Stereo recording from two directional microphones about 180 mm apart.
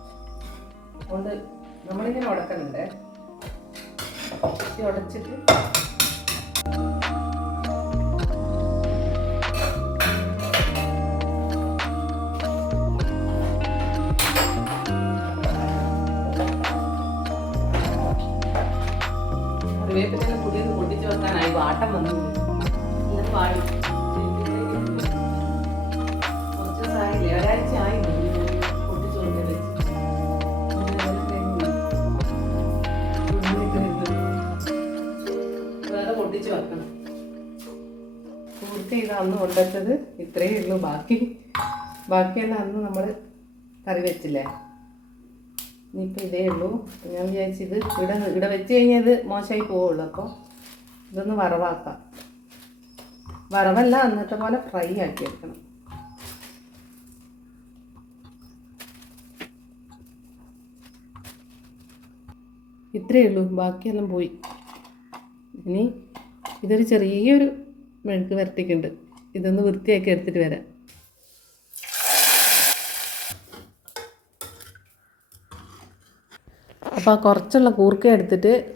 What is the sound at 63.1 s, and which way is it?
Speech, 40° left (ahead or behind).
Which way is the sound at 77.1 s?
25° left (ahead or behind).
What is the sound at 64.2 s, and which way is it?
Cash register, centre (ahead or behind).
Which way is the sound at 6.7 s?
Centre (ahead or behind).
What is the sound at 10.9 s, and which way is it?
Music, centre (ahead or behind).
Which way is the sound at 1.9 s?
Centre (ahead or behind).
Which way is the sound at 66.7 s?
45° left (ahead or behind).